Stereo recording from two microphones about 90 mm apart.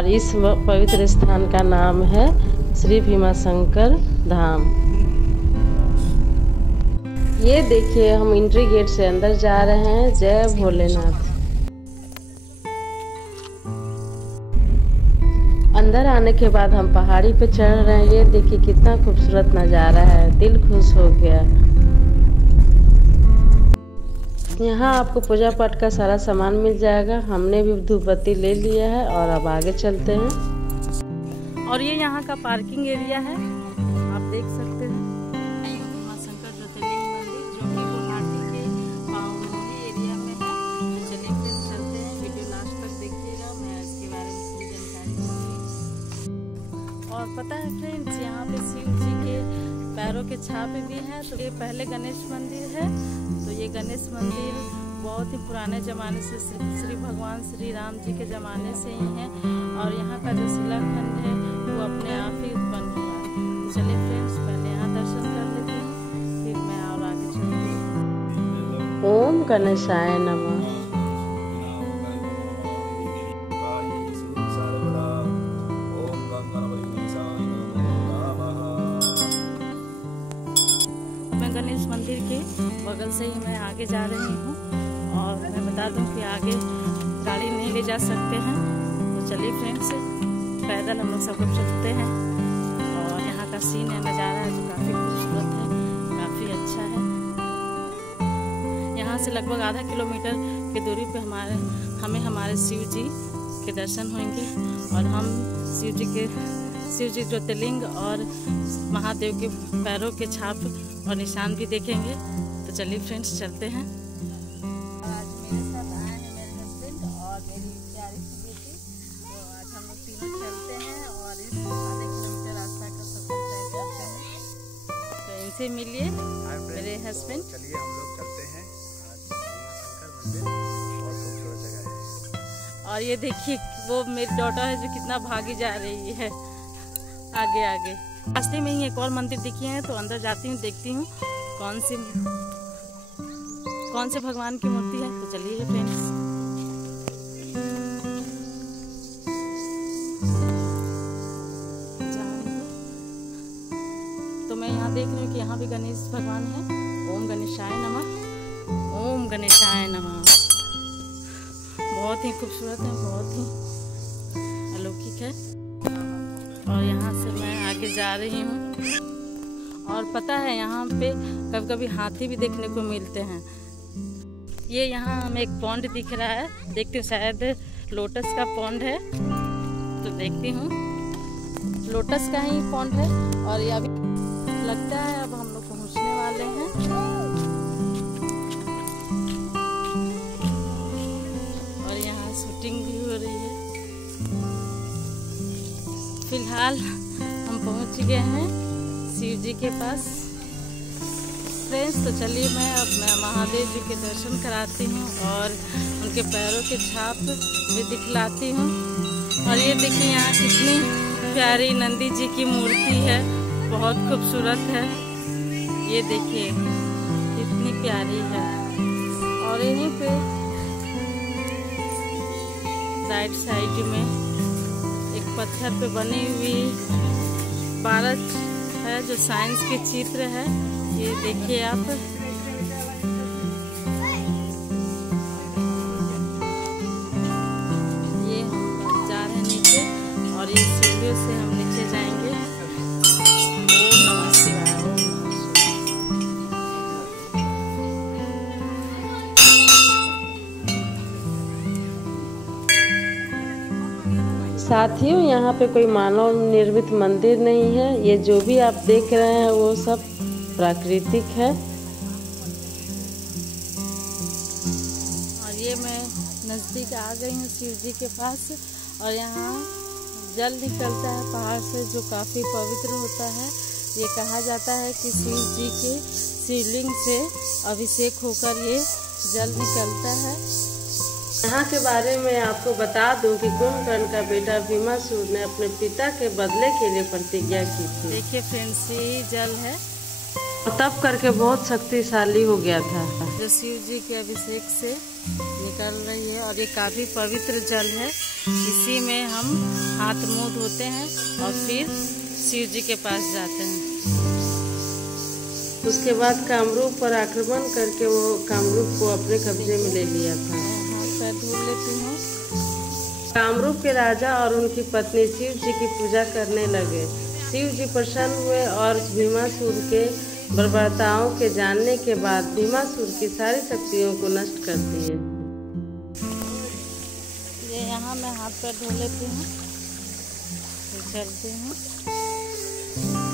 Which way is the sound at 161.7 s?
5° left (ahead or behind).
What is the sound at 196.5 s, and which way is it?
Speech, centre (ahead or behind).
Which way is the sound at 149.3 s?
Centre (ahead or behind).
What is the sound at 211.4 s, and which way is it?
Music, centre (ahead or behind).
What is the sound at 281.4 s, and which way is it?
Speech, centre (ahead or behind).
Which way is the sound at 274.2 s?
50° left (ahead or behind).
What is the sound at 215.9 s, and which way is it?
Speech, 5° right (ahead or behind).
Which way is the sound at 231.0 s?
5° right (ahead or behind).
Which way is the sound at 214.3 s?
10° right (ahead or behind).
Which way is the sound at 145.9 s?
15° left (ahead or behind).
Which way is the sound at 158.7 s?
5° left (ahead or behind).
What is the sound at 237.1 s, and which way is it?
Music, 5° left (ahead or behind).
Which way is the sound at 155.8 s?
5° left (ahead or behind).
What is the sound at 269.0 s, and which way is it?
Speech, 90° left.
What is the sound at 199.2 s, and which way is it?
Music, centre (ahead or behind).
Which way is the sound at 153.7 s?
Centre (ahead or behind).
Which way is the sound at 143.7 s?
5° left (ahead or behind).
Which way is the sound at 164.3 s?
Centre (ahead or behind).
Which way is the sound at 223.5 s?
Centre (ahead or behind).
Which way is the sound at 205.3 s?
10° left (ahead or behind).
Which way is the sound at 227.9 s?
Centre (ahead or behind).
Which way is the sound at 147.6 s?
5° right (ahead or behind).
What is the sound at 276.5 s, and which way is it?
Music, 70° left (ahead or behind).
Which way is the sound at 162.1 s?
5° right (ahead or behind).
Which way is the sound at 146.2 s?
Centre (ahead or behind).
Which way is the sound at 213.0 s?
5° right (ahead or behind).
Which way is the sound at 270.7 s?
30° left (ahead or behind).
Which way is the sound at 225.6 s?
5° left (ahead or behind).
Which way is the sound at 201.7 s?
Centre (ahead or behind).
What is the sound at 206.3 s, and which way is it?
Music, centre (ahead or behind).